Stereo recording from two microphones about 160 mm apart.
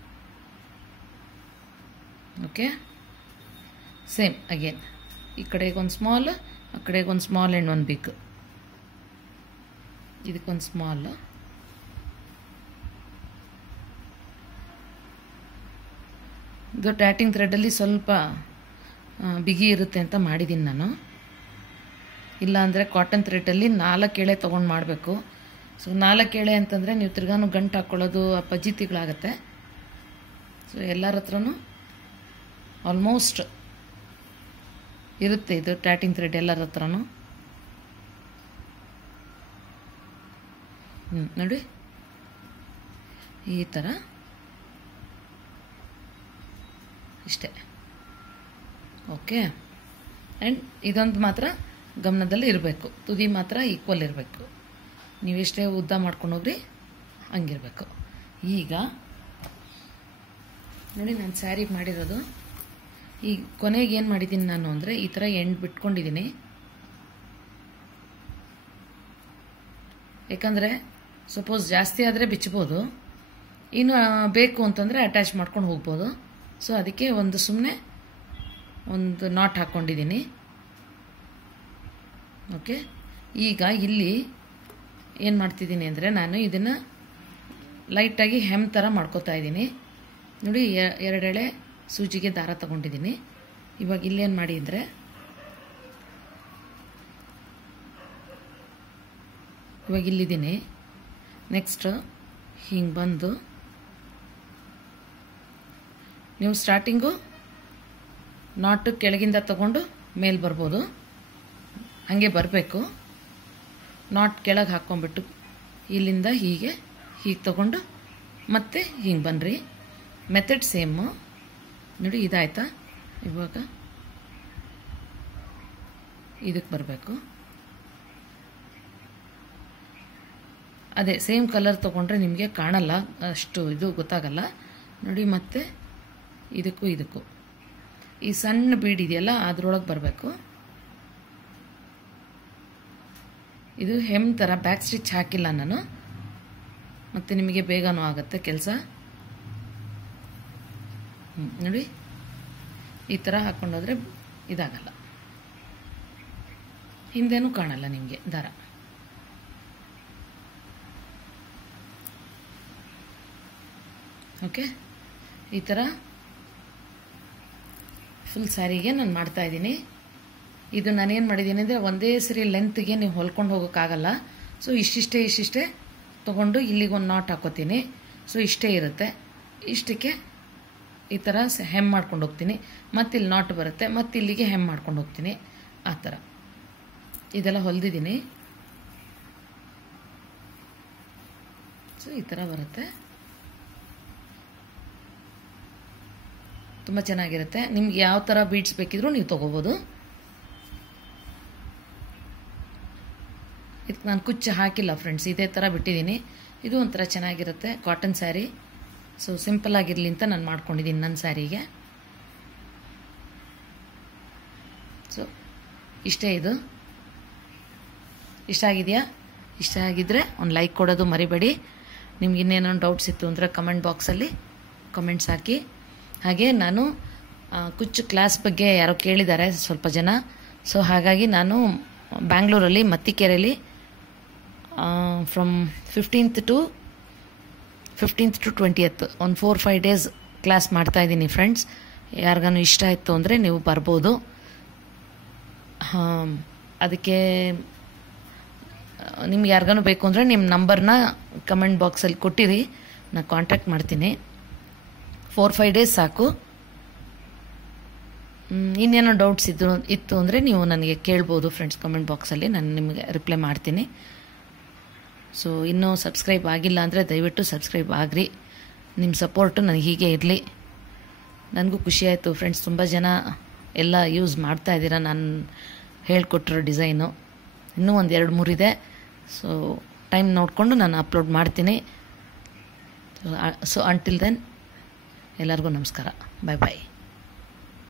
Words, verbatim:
Okay, same again ಈ ಕಡೆಗೆ ಒಂದು ಸ್ಮಾಲ್, ಆ ಕಡೆಗೆ ಒಂದು ಸ್ಮಾಲ್ ಆ್ಯಂಡ್ ಒಂದು ಬಿಗ್, ಇದಕ್ಕೊಂದು ಸ್ಮಾಲ್, ಇದು ಟ್ಯಾಟಿಂಗ್ ಥ್ರೆಡಲ್ಲಿ ಸ್ವಲ್ಪ ಬಿಗಿ ಇರುತ್ತೆ ಅಂತ ಮಾಡಿದ್ದೀನಿ ನಾನು. ಇಲ್ಲ ಅಂದರೆ ಕಾಟನ್ ಥ್ರೆಡಲ್ಲಿ ನಾಲ್ಕು ಎಳೆ ತೊಗೊಂಡು ಮಾಡಬೇಕು. ಸೊ ನಾಲ್ಕು ಎಳೆ ಅಂತಂದರೆ ನೀವು ತಿರ್ಗಾನು ಗಂಟು ಹಾಕ್ಕೊಳ್ಳೋದು ಪಜಿತಿಗಳಾಗತ್ತೆ. ಸೊ ಎಲ್ಲರ ಹತ್ರನೂ ಆಲ್ಮೋಸ್ಟ್ ಇರುತ್ತೆ ಇದು ಟ್ಯಾಟಿಂಗ್ ಥ್ರೆಡ್ ಎಲ್ಲರ ಹತ್ರನೂ. ಹ್ಞೂ ನೋಡಿ ಈ ಥರ ಇಷ್ಟೇ. ಓಕೆ, ಆ್ಯಂಡ್ ಇದೊಂದು ಮಾತ್ರ ಗಮನದಲ್ಲಿ ಇರಬೇಕು, ತುದಿ ಮಾತ್ರ ಈಕ್ವಲ್ ಇರಬೇಕು. ನೀವೆಷ್ಟೇ ಉದ್ದ ಮಾಡ್ಕೊಂಡು ಹೋಗ್ರಿ ಹಂಗಿರಬೇಕು. ಈಗ ನೋಡಿ ನಾನು ಸ್ಯಾರಿ ಮಾಡಿರೋದು, ಈ ಕೊನೆಗೆ ಏನು ಮಾಡಿದ್ದೀನಿ ನಾನು ಅಂದರೆ ಈ ಥರ ಎಂಡ್ ಬಿಟ್ಕೊಂಡಿದ್ದೀನಿ. ಯಾಕಂದರೆ ಸಪೋಸ್ ಜಾಸ್ತಿ ಆದರೆ ಬಿಚ್ಬೋದು, ಇನ್ನು ಬೇಕು ಅಂತಂದರೆ ಅಟ್ಯಾಚ್ ಮಾಡ್ಕೊಂಡು ಹೋಗ್ಬೋದು. ಸೊ ಅದಕ್ಕೆ ಒಂದು ಸುಮ್ಮನೆ ಒಂದು ನಾಟ್ ಹಾಕ್ಕೊಂಡಿದ್ದೀನಿ. ಓಕೆ, ಈಗ ಇಲ್ಲಿ ಏನು ಮಾಡ್ತಿದ್ದೀನಿ ಅಂದರೆ ನಾನು ಇದನ್ನು ಲೈಟಾಗಿ ಹೆಮ್ ಥರ ಮಾಡ್ಕೋತಾ ಇದ್ದೀನಿ. ನೋಡಿ ಎರಡೆಳೆ ಸೂಜಿಗೆ ದಾರ ತಗೊಂಡಿದ್ದೀನಿ. ಇವಾಗ ಇಲ್ಲೇನು ಮಾಡಿ ಅಂದರೆ ಇವಾಗ ಇಲ್ಲಿದ್ದೀನಿ. ನೆಕ್ಸ್ಟ್ ಹಿಂಗೆ ಬಂದು ನೀವು ಸ್ಟಾರ್ಟಿಂಗು ನಾಟು ಕೆಳಗಿಂದ ತಗೊಂಡು ಮೇಲೆ ಬರ್ಬೋದು, ಹಂಗೆ ಬರಬೇಕು. ನಾಟ್ ಕೆಳಗೆ ಹಾಕ್ಕೊಂಬಿಟ್ಟು ಇಲ್ಲಿಂದ ಹೀಗೆ ಹೀಗೆ ತಗೊಂಡು ಮತ್ತೆ ಹಿಂಗೆ ಬನ್ನಿರಿ. Method same. ನೋಡಿ ಇದಾಯ್ತಾ, ಇವಾಗ ಇದಕ್ಕೆ ಬರಬೇಕು. ಅದೇ ಸೇಮ್ ಕಲರ್ ತೊಗೊಂಡ್ರೆ ನಿಮಗೆ ಕಾಣಲ್ಲ, ಅಷ್ಟು ಇದು ಗೊತ್ತಾಗಲ್ಲ. ನೋಡಿ ಮತ್ತೆ ಇದಕ್ಕೂ ಇದಕ್ಕೂ ಈ ಸಣ್ಣ ಬೀಡಿದೆಯಲ್ಲ ಅದ್ರೊಳಗೆ ಬರಬೇಕು. ಇದು ಹೆಮ್ ಥರ ಬ್ಯಾಕ್ ಸ್ಟಿಚ್ ಹಾಕಿಲ್ಲ ನಾನು, ಮತ್ತು ನಿಮಗೆ ಬೇಗನೂ ಆಗುತ್ತೆ ಕೆಲಸ. ನೋಡಿ ಈ ಥರ ಹಾಕ್ಕೊಂಡೋದ್ರೆ ಇದಾಗಲ್ಲ, ಹಿಂದೆನೂ ಕಾಣಲ್ಲ ನಿಮಗೆ ದಾರ. ಓಕೆ, ಈ ಥರ ಫುಲ್ ಸ್ಯಾರಿಗೆ ನಾನು ಮಾಡ್ತಾ ಇದ್ದೀನಿ. ಇದು ನಾನೇನು ಮಾಡಿದ್ದೀನಿ ಅಂದರೆ ಒಂದೇ ಸರಿ ಲೆಂತ್ಗೆ ನೀವು ಹೊಲ್ಕೊಂಡು ಹೋಗೋಕ್ಕಾಗಲ್ಲ. ಸೊ ಇಷ್ಟಿಷ್ಟೇ ಇಷ್ಟಿಷ್ಟೇ ತೊಗೊಂಡು ಇಲ್ಲಿಗೆ ಒಂದು ನಾಟ್ ಹಾಕೋತೀನಿ. ಸೊ ಇಷ್ಟೇ ಇರುತ್ತೆ, ಇಷ್ಟಕ್ಕೆ ಈ ಥರ ಹೆಮ್ ಮಾಡ್ಕೊಂಡು ಹೋಗ್ತೀನಿ. ಮತ್ತೆ ಇಲ್ಲಿ ನಾಟ್ ಬರುತ್ತೆ, ಮತ್ತೆ ಇಲ್ಲಿಗೆ ಹೆಮ್ ಮಾಡ್ಕೊಂಡು ಹೋಗ್ತೀನಿ. ಆ ಥರ ಇದೆಲ್ಲ ಹೊಲಿದಿದ್ದೀನಿ. ಸೊ ಈ ಥರ ಬರುತ್ತೆ, ತುಂಬ ಚೆನ್ನಾಗಿರುತ್ತೆ. ನಿಮ್ಗೆ ಯಾವ ಥರ ಬೀಡ್ಸ್ ಬೇಕಿದ್ರೂ ನೀವು ತೊಗೋಬೋದು. ಇದಕ್ಕೆ ನಾನು ಕುಚ್ಚು ಹಾಕಿಲ್ಲ ಫ್ರೆಂಡ್ಸ್, ಇದೇ ಥರ ಬಿಟ್ಟಿದ್ದೀನಿ. ಇದು ಒಂಥರ ಚೆನ್ನಾಗಿರುತ್ತೆ ಕಾಟನ್ ಸ್ಯಾರಿ. ಸೊ ಸಿಂಪಲ್ ಆಗಿರಲಿ ಅಂತ ನಾನು ಮಾಡ್ಕೊಂಡಿದ್ದೀನಿ ನನ್ನ ಸ್ಯಾರಿಗೆ. ಸೊ ಇಷ್ಟೇ, ಇದು ಇಷ್ಟ ಆಗಿದೆಯಾ? ಇಷ್ಟ ಆಗಿದ್ದರೆ ಒಂದು ಲೈಕ್ ಕೊಡೋದು ಮರಿಬೇಡಿ. ನಿಮ್ಗೆ ಇನ್ನೇನೋ ಡೌಟ್ಸ್ ಇತ್ತು ಅಂದರೆ ಕಮೆಂಟ್ ಬಾಕ್ಸಲ್ಲಿ ಕಮೆಂಟ್ಸ್ ಹಾಕಿ. ಹಾಗೆ ನಾನು ಕುಚ್ಚು ಕ್ಲಾಸ್ ಬಗ್ಗೆ ಯಾರೋ ಕೇಳಿದ್ದಾರೆ ಸ್ವಲ್ಪ ಜನ. ಸೊ ಹಾಗಾಗಿ ನಾನು ಬ್ಯಾಂಗ್ಳೂರಲ್ಲಿ ಮತ್ತಿಕೆರೆಯಲ್ಲಿ from fifteenth to fifteenth to twentieth ಒಂದು ಫೋರ್ ಫೈವ್ ಡೇಸ್ ಕ್ಲಾಸ್ ಮಾಡ್ತಾಯಿದ್ದೀನಿ ಫ್ರೆಂಡ್ಸ್. ಯಾರಿಗಾನು ಇಷ್ಟ ಆಯಿತು ಅಂದರೆ ನೀವು ಬರ್ಬೋದು. ಹಾಂ, ಅದಕ್ಕೆ ನಿಮ್ಗೆ ಯಾರಿಗಾನು ಬೇಕು ಅಂದರೆ ನಿಮ್ಮ ನಂಬರ್ನ ಕಮೆಂಟ್ ಬಾಕ್ಸಲ್ಲಿ ಕೊಟ್ಟಿರಿ, ನಾನು ಕಾಂಟ್ಯಾಕ್ಟ್ ಮಾಡ್ತೀನಿ. ಫೋರ್ ಫೈವ್ ಡೇಸ್ ಸಾಕು. ಇನ್ನೇನೋ ಡೌಟ್ಸ್ ಇದ್ದು ಇತ್ತು ಅಂದರೆ ನೀವು ನನಗೆ ಕೇಳ್ಬೋದು ಫ್ರೆಂಡ್ಸ್ ಕಮೆಂಟ್ ಬಾಕ್ಸಲ್ಲಿ, ನಾನು ನಿಮಗೆ ರಿಪ್ಲೈ ಮಾಡ್ತೀನಿ. ಸೊ ಇನ್ನೂ ಸಬ್ಸ್ಕ್ರೈಬ್ ಆಗಿಲ್ಲ ಅಂದರೆ ದಯವಿಟ್ಟು ಸಬ್ಸ್ಕ್ರೈಬ್ ಆಗಿರಿ. ನಿಮ್ಮ ಸಪೋರ್ಟು ನನಗೆ ಹೀಗೆ ಇರಲಿ. ನನಗೂ ಖುಷಿಯಾಯಿತು ಫ್ರೆಂಡ್ಸ್, ತುಂಬ ಜನ ಎಲ್ಲ ಯೂಸ್ ಮಾಡ್ತಾ ಇದ್ದೀರಾ ನಾನು ಹೇಳ್ಕೊಟ್ಟಿರೋ ಡಿಸೈನು. ಇನ್ನೂ ಒಂದು ಎರಡು ಮೂರಿದೆ. ಸೊ ಟೈಮ್ ನೋಡಿಕೊಂಡು ನಾನು ಅಪ್ಲೋಡ್ ಮಾಡ್ತೀನಿ. ಸೊ ಅಂಟಿಲ್ ದೆನ್ ಎಲ್ಲರಿಗೂ ನಮಸ್ಕಾರ. ಬಾಯ್ ಬಾಯ್.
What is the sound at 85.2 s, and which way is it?
Speech, 65° right (ahead or behind).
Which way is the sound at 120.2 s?
65° right (ahead or behind).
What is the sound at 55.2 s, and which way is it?
A woman's voice, 65° right (ahead or behind).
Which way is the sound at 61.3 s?
60° right (ahead or behind).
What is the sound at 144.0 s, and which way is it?
A woman's voice, 65° right (ahead or behind).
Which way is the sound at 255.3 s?
55° right (ahead or behind).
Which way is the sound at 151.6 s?
60° right (ahead or behind).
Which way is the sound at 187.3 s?
65° right (ahead or behind).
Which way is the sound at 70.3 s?
65° right (ahead or behind).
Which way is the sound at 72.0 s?
65° right (ahead or behind).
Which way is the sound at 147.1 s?
65° right (ahead or behind).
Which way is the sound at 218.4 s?
65° right (ahead or behind).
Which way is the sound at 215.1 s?
65° right (ahead or behind).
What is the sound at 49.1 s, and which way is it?
A woman's voice, 65° right (ahead or behind).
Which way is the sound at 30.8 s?
60° right (ahead or behind).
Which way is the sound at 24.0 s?
60° right (ahead or behind).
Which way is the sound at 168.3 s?
65° right (ahead or behind).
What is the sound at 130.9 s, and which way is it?
A woman's voice, 65° right (ahead or behind).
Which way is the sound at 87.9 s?
65° right (ahead or behind).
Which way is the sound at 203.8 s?
65° right (ahead or behind).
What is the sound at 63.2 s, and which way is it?
A woman's voice, 60° right (ahead or behind).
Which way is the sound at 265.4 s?
55° right (ahead or behind).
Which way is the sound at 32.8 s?
55° right (ahead or behind).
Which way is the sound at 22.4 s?
55° right (ahead or behind).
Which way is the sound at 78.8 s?
65° right (ahead or behind).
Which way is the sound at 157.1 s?
65° right (ahead or behind).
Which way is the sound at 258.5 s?
55° right (ahead or behind).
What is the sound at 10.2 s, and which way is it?
Speech, 60° right (ahead or behind).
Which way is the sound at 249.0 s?
65° right (ahead or behind).